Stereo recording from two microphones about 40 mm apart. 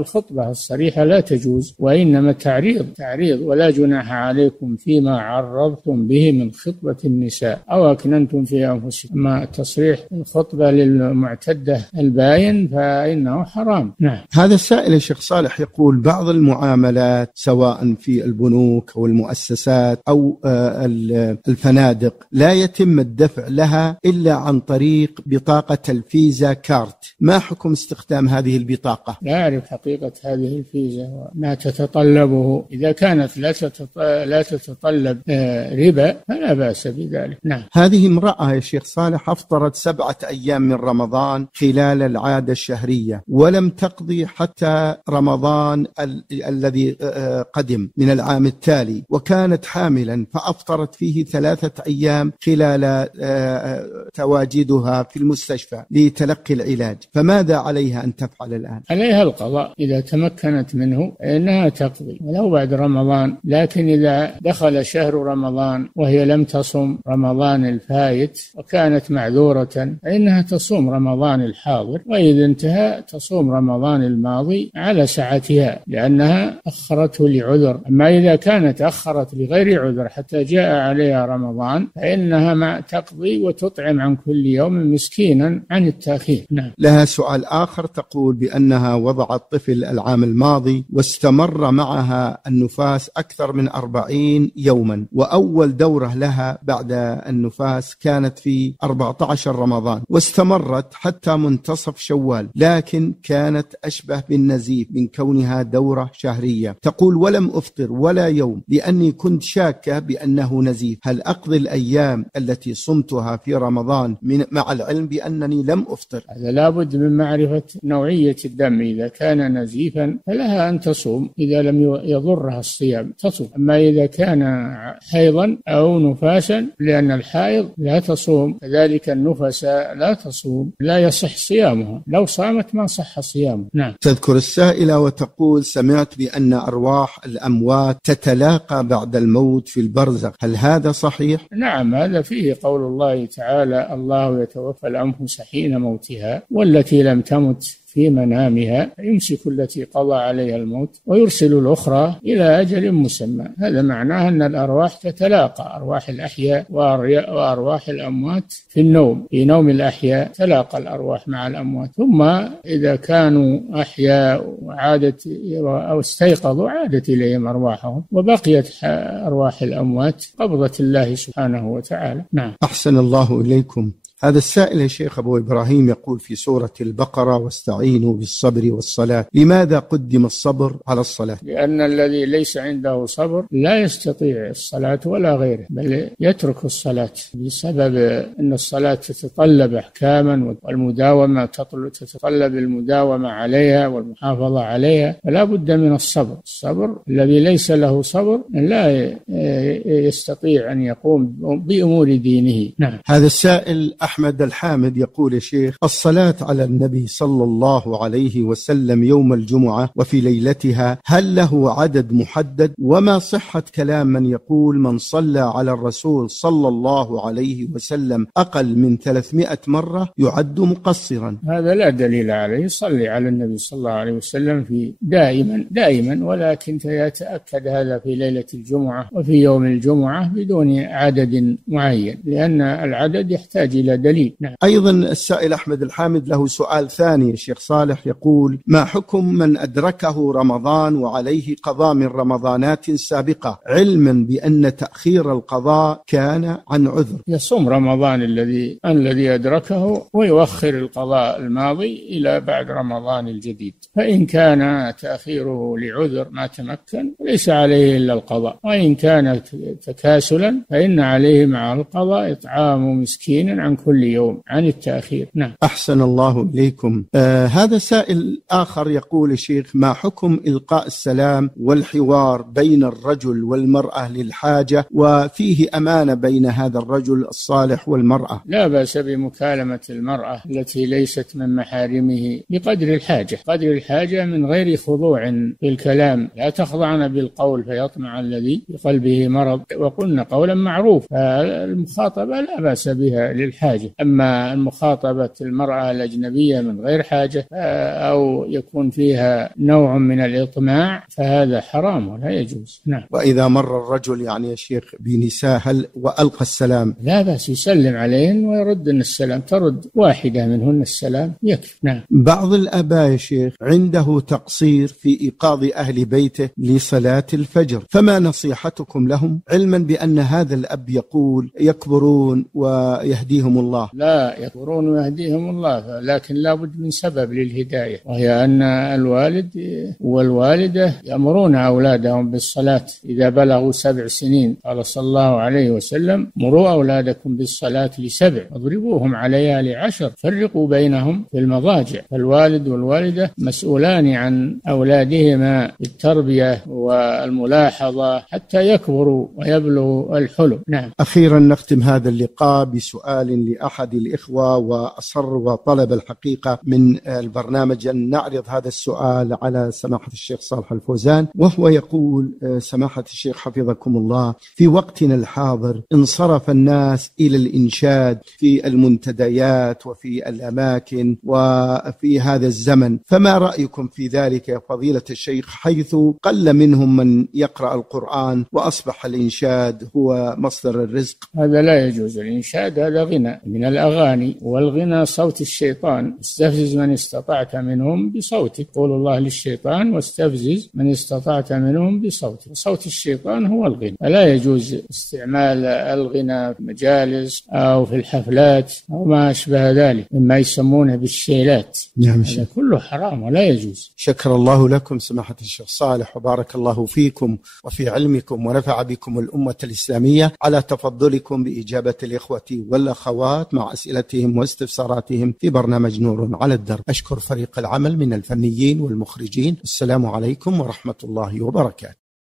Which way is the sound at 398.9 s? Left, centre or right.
Centre.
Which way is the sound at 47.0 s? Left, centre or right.
Centre.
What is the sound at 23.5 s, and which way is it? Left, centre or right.
Speech, centre.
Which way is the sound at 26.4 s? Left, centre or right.
Centre.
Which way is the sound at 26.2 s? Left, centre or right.
Centre.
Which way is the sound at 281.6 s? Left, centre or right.
Centre.